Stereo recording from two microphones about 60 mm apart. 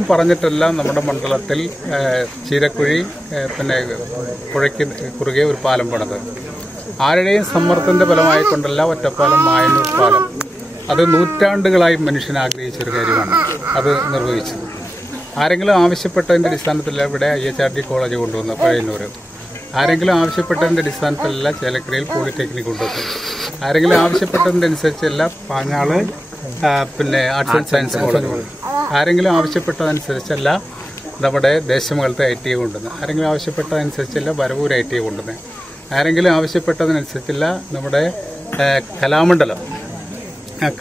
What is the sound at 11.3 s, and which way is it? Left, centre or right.
Speech, centre.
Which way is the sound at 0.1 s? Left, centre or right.
Centre.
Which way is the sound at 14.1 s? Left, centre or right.
Centre.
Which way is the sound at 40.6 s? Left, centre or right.
Centre.